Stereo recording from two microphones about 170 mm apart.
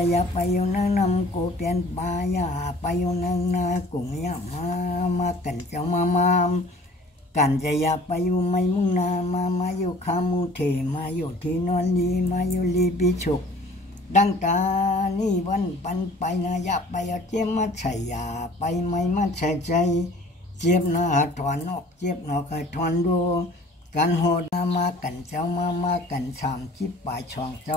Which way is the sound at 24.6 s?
40° left (ahead or behind).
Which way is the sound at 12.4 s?
65° left (ahead or behind).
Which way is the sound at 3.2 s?
45° left (ahead or behind).